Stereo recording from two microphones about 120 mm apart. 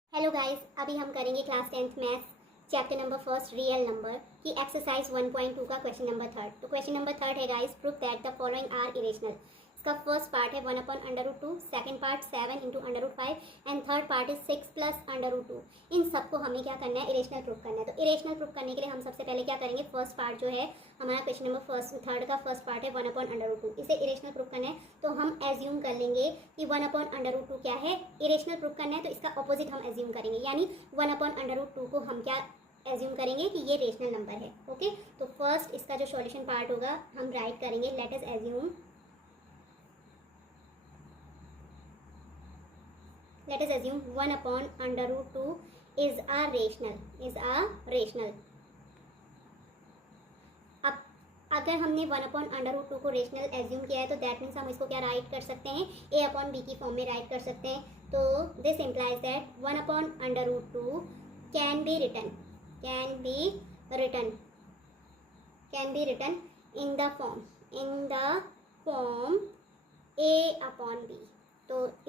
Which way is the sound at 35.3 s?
60° right (ahead or behind).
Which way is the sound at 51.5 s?
55° right (ahead or behind).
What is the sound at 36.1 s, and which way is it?
A woman's voice, 60° right (ahead or behind).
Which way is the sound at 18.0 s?
50° right (ahead or behind).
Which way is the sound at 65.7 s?
65° right (ahead or behind).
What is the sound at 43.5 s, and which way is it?
A woman's voice, 55° right (ahead or behind).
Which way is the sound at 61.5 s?
55° right (ahead or behind).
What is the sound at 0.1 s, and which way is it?
A child's voice, 35° right (ahead or behind).